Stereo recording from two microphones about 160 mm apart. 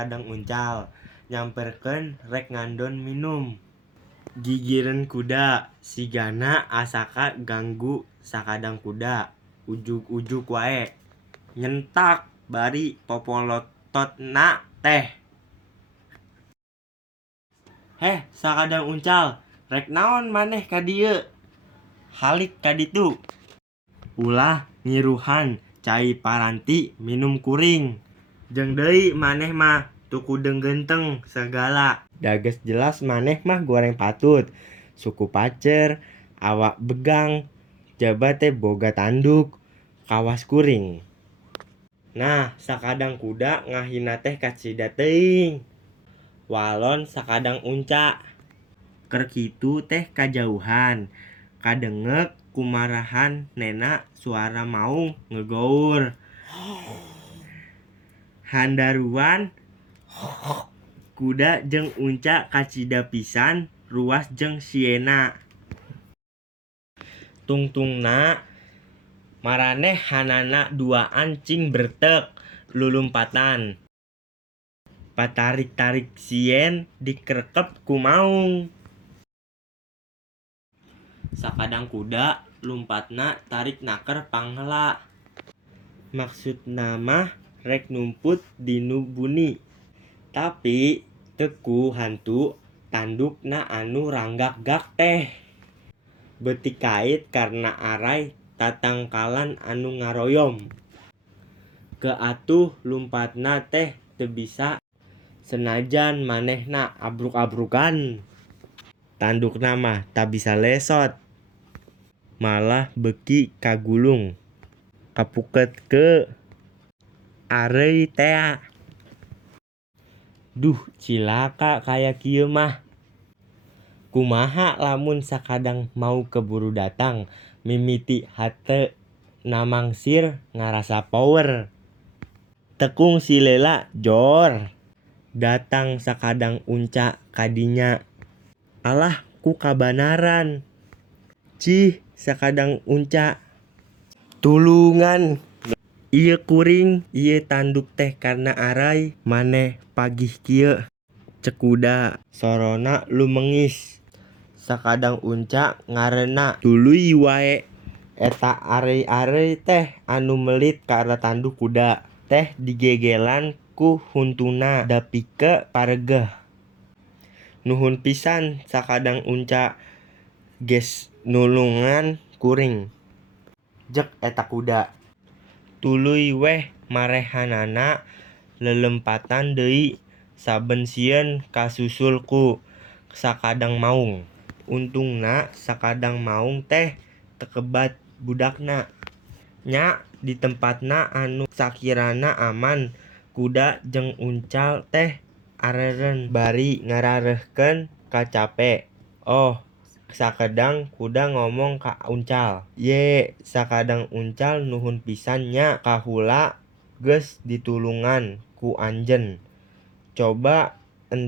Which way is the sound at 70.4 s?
35° right (ahead or behind).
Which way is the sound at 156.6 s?
80° right.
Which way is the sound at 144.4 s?
40° right (ahead or behind).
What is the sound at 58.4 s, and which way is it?
Speech, 60° right (ahead or behind).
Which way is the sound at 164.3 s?
40° right (ahead or behind).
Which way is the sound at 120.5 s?
35° right (ahead or behind).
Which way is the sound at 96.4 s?
40° right (ahead or behind).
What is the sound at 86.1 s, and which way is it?
Speech, 45° right (ahead or behind).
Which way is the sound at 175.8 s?
50° right (ahead or behind).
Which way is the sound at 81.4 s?
45° right (ahead or behind).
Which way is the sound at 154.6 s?
30° right (ahead or behind).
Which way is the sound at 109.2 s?
50° right (ahead or behind).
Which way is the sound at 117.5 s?
65° right (ahead or behind).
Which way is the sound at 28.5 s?
20° right (ahead or behind).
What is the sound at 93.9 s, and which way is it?
Speech, 40° right (ahead or behind).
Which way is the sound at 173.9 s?
25° right (ahead or behind).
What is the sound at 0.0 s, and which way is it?
Speech, 20° right (ahead or behind).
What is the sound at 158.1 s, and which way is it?
Speech, 45° right (ahead or behind).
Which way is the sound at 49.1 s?
60° right (ahead or behind).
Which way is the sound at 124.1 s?
40° right (ahead or behind).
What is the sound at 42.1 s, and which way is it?
Speech, 45° right (ahead or behind).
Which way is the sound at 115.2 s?
65° right (ahead or behind).